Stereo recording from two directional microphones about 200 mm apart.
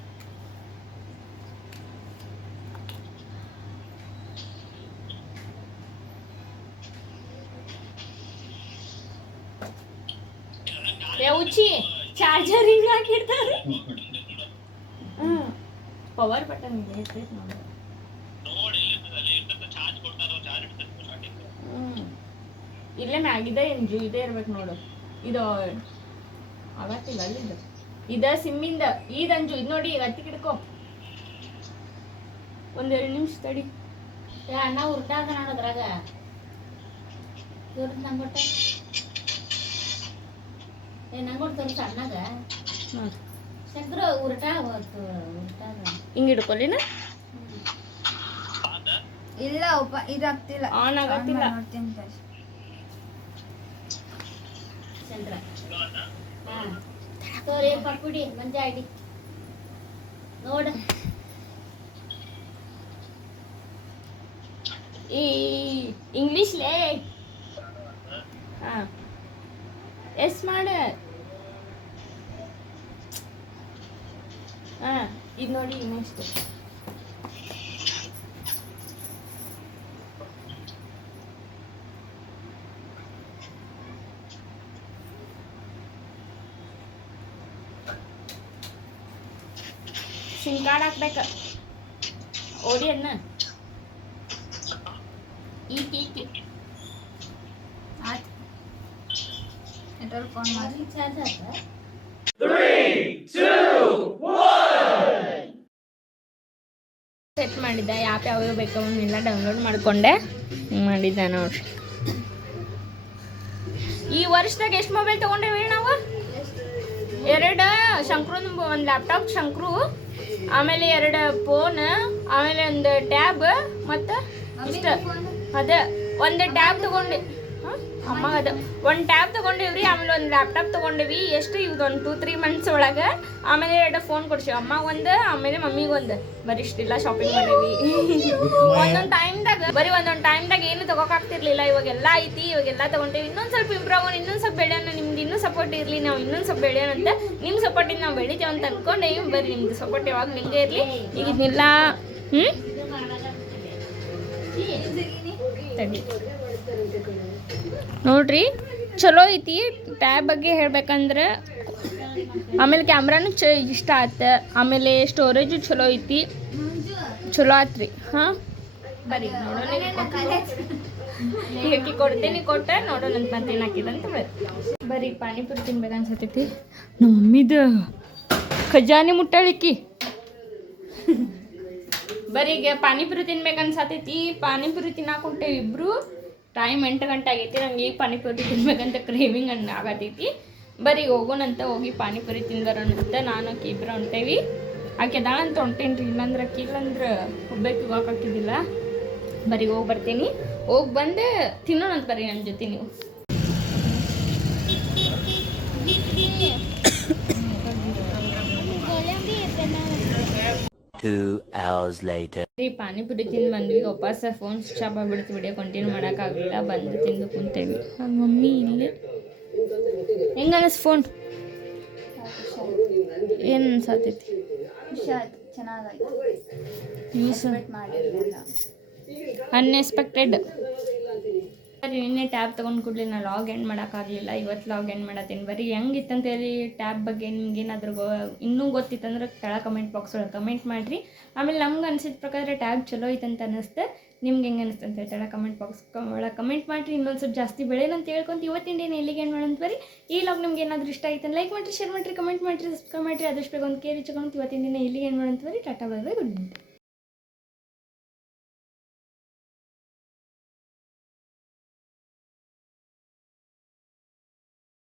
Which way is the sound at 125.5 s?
5° left (ahead or behind).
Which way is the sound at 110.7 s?
Centre (ahead or behind).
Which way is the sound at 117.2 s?
5° left (ahead or behind).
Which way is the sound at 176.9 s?
10° right (ahead or behind).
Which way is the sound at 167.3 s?
15° right (ahead or behind).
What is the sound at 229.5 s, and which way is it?
A woman's voice, 50° right (ahead or behind).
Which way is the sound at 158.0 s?
10° right (ahead or behind).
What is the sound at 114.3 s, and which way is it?
A woman's voice, 5° left (ahead or behind).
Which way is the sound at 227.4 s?
60° right (ahead or behind).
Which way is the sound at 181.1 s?
Centre (ahead or behind).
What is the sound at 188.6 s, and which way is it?
A woman's voice, centre (ahead or behind).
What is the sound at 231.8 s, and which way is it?
A woman's voice, centre (ahead or behind).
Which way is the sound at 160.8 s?
35° right (ahead or behind).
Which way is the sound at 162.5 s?
10° right (ahead or behind).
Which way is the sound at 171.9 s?
5° left (ahead or behind).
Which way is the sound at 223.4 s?
65° right (ahead or behind).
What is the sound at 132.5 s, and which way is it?
A woman's voice, 5° left (ahead or behind).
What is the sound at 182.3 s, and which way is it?
A woman's voice, centre (ahead or behind).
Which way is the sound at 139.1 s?
10° left (ahead or behind).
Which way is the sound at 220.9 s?
50° right (ahead or behind).